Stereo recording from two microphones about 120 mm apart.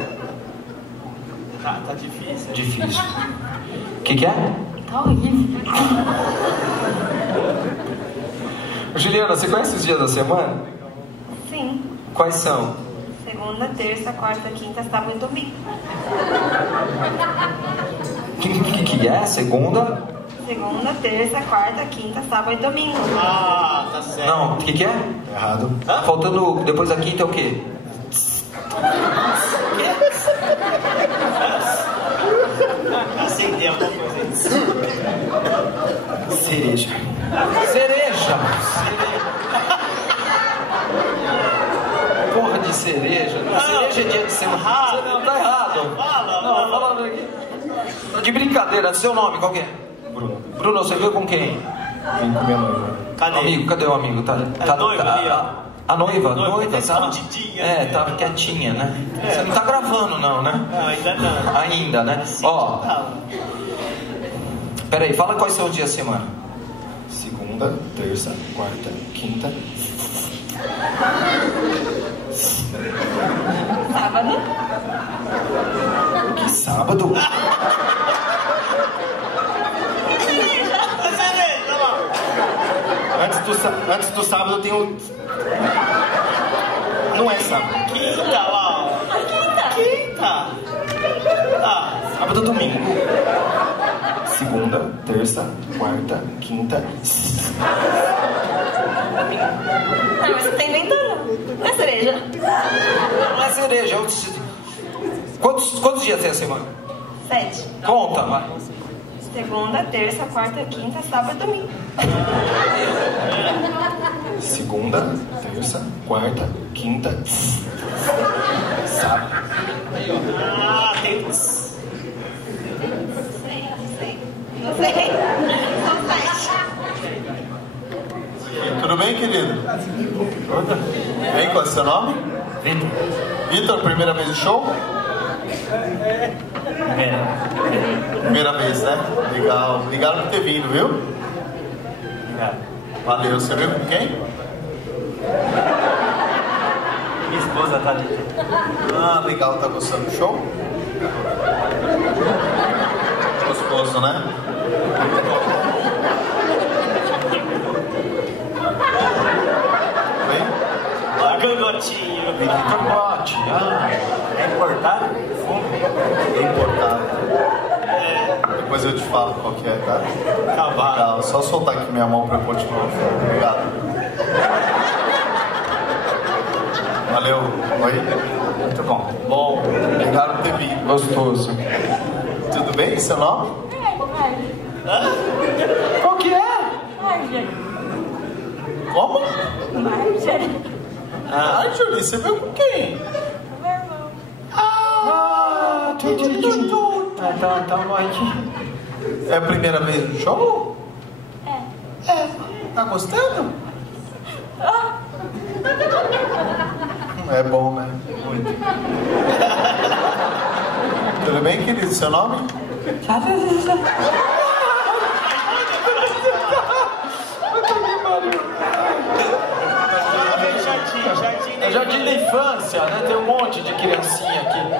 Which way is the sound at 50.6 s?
35° right (ahead or behind).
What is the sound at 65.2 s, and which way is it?
A man's voice, 35° right (ahead or behind).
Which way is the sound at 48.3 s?
35° right (ahead or behind).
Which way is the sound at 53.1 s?
35° right (ahead or behind).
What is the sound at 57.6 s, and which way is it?
A man's voice, 35° right (ahead or behind).